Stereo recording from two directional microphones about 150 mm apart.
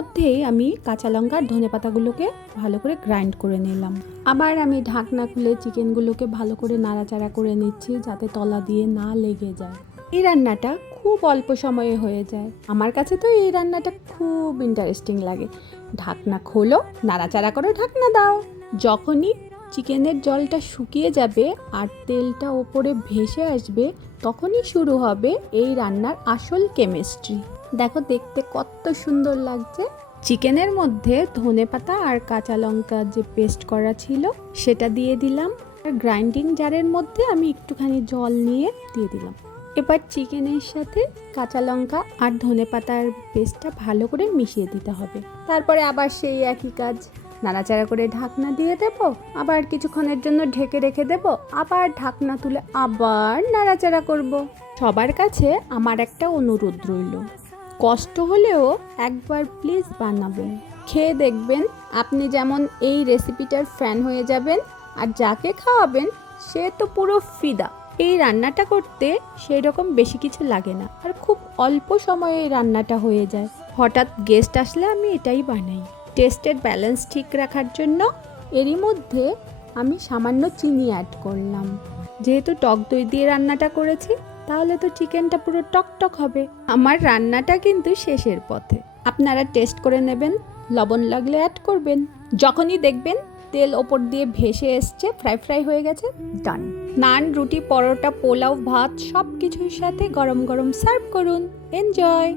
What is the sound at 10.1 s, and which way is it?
A woman's voice, 50° left (ahead or behind).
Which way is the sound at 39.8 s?
40° left (ahead or behind).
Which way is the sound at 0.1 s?
45° left (ahead or behind).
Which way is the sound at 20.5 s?
35° left (ahead or behind).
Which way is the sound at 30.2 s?
50° left (ahead or behind).